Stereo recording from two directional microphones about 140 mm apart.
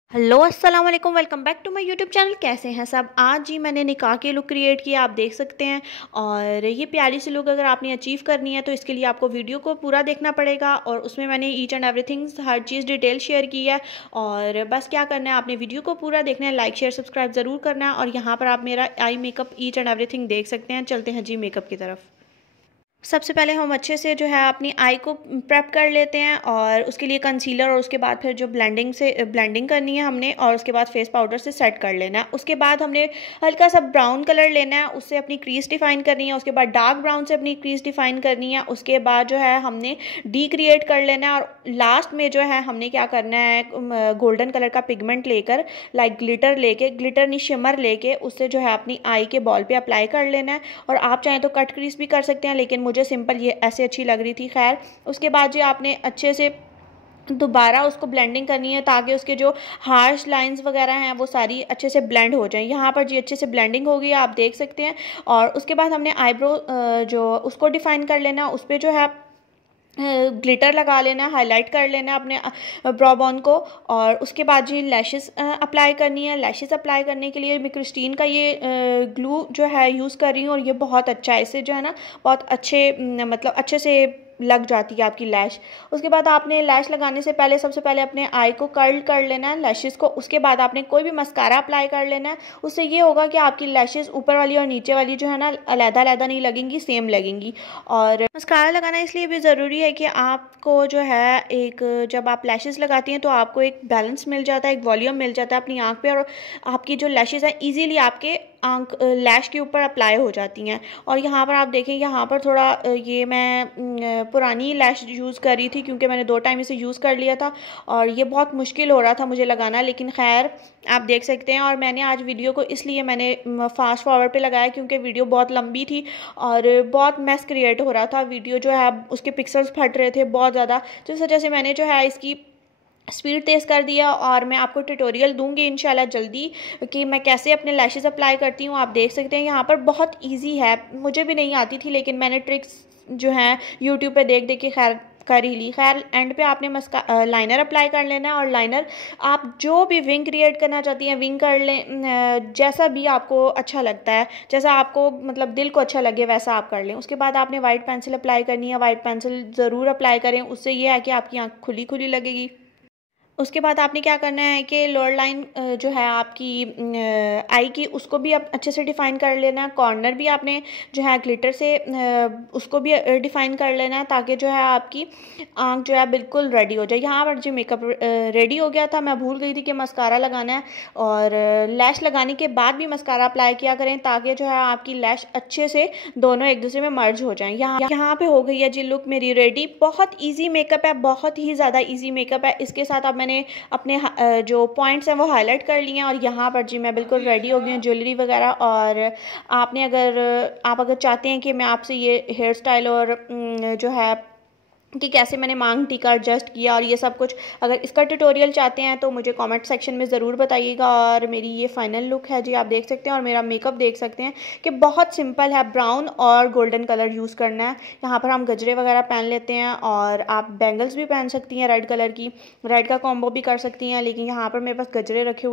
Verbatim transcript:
Hello अस्सलाम वालेकुम, welcome back to my YouTube channel. कैसे हैं सब? आज जी मैंने निकाह की लुक क्रिएट किया, आप देख सकते हैं। और ये प्यारी सी लुक अगर आपने अचीव करनी है तो इसके लिए आपको वीडियो को पूरा देखना पड़ेगा। और उसमें मैंने each and everything her cheese detail share की है। और बस क्या करना है, आपने वीडियो को पूरा देखना है, लाइक शेयर सब्सक्राइब ज़रूर करना है। और यहाँ पर आप मेरा eye makeup each and everything देख सकते हैं। चलते हैं जी मेकअप की तरफ। सबसे पहले हम अच्छे से जो है अपनी आई को प्रेप कर लेते हैं और उसके लिए कंसीलर और उसके बाद फिर जो ब्लेंडिंग से ब्लेंडिंग करनी है हमने, और उसके बाद फेस पाउडर से सेट कर लेना है। उसके बाद हमने हल्का सा ब्राउन कलर लेना है, उससे अपनी क्रीज डिफाइन करनी है। उसके बाद डार्क ब्राउन से अपनी क्रीज डिफाइन करनी है। उसके बाद जो है हमने डी क्रिएट कर लेना है। और लास्ट में जो है हमने क्या करना है, गोल्डन कलर का पिगमेंट लेकर, लाइक ग्लिटर लेके, ग्लिटर नहीं शिमर लेके, उससे जो है अपनी आई के बॉल पे अप्लाई कर लेना है। और आप चाहें तो कट क्रीज भी कर सकते हैं, लेकिन मुझे सिंपल ये ऐसे अच्छी लग रही थी। खैर, उसके बाद जो आपने अच्छे से दोबारा उसको ब्लेंडिंग करनी है ताकि उसके जो हार्श लाइंस वगैरह हैं वो सारी अच्छे से ब्लेंड हो जाएं। यहाँ पर जी अच्छे से ब्लेंडिंग हो गई, आप देख सकते हैं। और उसके बाद हमने आईब्रो जो उसको डिफाइन कर लेना, उस पर जो है ग्लिटर लगा लेना, हाईलाइट कर लेना अपने ब्रो बोन को। और उसके बाद जी लैशेस अप्लाई करनी है। लैशेस अप्लाई करने के लिए मैं क्रिस्टीन का ये ग्लू जो है यूज़ कर रही हूँ, और ये बहुत अच्छा है। इससे जो है ना बहुत अच्छे मतलब अच्छे से लग जाती है आपकी लैश। उसके बाद आपने लैश लगाने से पहले सबसे पहले अपने आई को कर्ल कर लेना है, लैशेस को। उसके बाद आपने कोई भी मस्कारा अप्लाई कर लेना है। उससे ये होगा कि आपकी लैशेस ऊपर वाली और नीचे वाली जो है ना अलग अलग नहीं लगेंगी, सेम लगेंगी। और मस्कारा लगाना इसलिए भी ज़रूरी है कि आपको जो है एक जब आप लैशेस लगाती हैं तो आपको एक बैलेंस मिल जाता है, एक वॉल्यूम मिल जाता है अपनी आँख पे, और आपकी जो लैशेस हैं ईजीली आपके आँख लैश के ऊपर अप्लाई हो जाती हैं। और यहाँ पर आप देखें, यहाँ पर थोड़ा ये मैं पुरानी लैश यूज़ कर रही थी क्योंकि मैंने दो टाइम इसे यूज़ कर लिया था और ये बहुत मुश्किल हो रहा था मुझे लगाना, लेकिन खैर आप देख सकते हैं। और मैंने आज वीडियो को इसलिए मैंने फास्ट फॉरवर्ड पे लगाया क्योंकि वीडियो बहुत लंबी थी और बहुत मैस क्रिएट हो रहा था। वीडियो जो है उसके पिक्सल्स फट रहे थे बहुत ज़्यादा, तो इस वजह से मैंने जो है इसकी स्पीड तेज़ कर दिया। और मैं आपको ट्यूटोरियल दूंगी इंशाल्लाह जल्दी कि मैं कैसे अपने लैशेस अप्लाई करती हूँ। आप देख सकते हैं यहाँ पर बहुत इजी है, मुझे भी नहीं आती थी, लेकिन मैंने ट्रिक्स जो हैं यूट्यूब पे देख देख के खैर कर ही ली। खैर, एंड पे आपने मस्का लाइनर अप्लाई कर लेना है। और लाइनर आप जो भी विंग क्रिएट करना चाहती हैं विंग कर लें, जैसा भी आपको अच्छा लगता है, जैसा आपको मतलब दिल को अच्छा लगे वैसा आप कर लें। उसके बाद आपने वाइट पेंसिल अप्लाई करनी है। वाइट पेंसिल ज़रूर अप्लाई करें, उससे ये है कि आपकी आँख खुली खुली लगेगी। उसके बाद आपने क्या करना है कि लोअर लाइन जो है आपकी आई की, उसको भी आप अच्छे से डिफ़ाइन कर लेना है। कॉर्नर भी आपने जो है ग्लिटर से उसको भी डिफ़ाइन कर लेना है ताकि जो है आपकी आँख जो है बिल्कुल रेडी हो जाए। यहाँ पर जो मेकअप रेडी हो गया था, मैं भूल गई थी कि मस्कारा लगाना है। और लैश लगाने के बाद भी मस्कारा अप्लाई किया करें ताकि जो है आपकी लैश अच्छे से दोनों एक दूसरे में मर्ज हो जाएँ। यहाँ यहाँ पर हो गई है जी लुक मेरी रेडी। बहुत ईजी मेकअप है, बहुत ही ज़्यादा ईजी मेकअप है। इसके साथ अब मैंने अपने जो पॉइंट्स हैं वो हाईलाइट कर लिए हैं। और यहाँ पर जी मैं बिल्कुल रेडी हो गई हूँ, ज्वेलरी वगैरह। और आपने अगर आप अगर चाहते हैं कि मैं आपसे ये हेयर स्टाइल और जो है कि कैसे मैंने मांग टीका एडजस्ट किया और ये सब कुछ, अगर इसका ट्यूटोरियल चाहते हैं तो मुझे कमेंट सेक्शन में ज़रूर बताइएगा। और मेरी ये फाइनल लुक है जी, आप देख सकते हैं। और मेरा मेकअप देख सकते हैं कि बहुत सिंपल है, ब्राउन और गोल्डन कलर यूज़ करना है। यहाँ पर हम गजरे वगैरह पहन लेते हैं, और आप बैंगल्स भी पहन सकती हैं रेड कलर की, रेड का कॉम्बो भी कर सकती हैं, लेकिन यहाँ पर मेरे पास गजरे रखे हुए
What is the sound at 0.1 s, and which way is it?
Speech, 90° left.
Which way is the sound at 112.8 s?
40° left (ahead or behind).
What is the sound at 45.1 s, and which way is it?
A woman's voice, 45° left (ahead or behind).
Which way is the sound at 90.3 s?
40° left (ahead or behind).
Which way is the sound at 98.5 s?
80° left.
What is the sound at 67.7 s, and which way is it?
A woman's voice, 40° left (ahead or behind).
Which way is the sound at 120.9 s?
60° left (ahead or behind).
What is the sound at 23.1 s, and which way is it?
A woman's voice, 70° left (ahead or behind).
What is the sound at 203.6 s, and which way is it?
A woman's voice, 25° left (ahead or behind).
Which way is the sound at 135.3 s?
40° left (ahead or behind).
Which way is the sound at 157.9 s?
40° left (ahead or behind).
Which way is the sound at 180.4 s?
30° left (ahead or behind).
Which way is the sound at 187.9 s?
50° left (ahead or behind).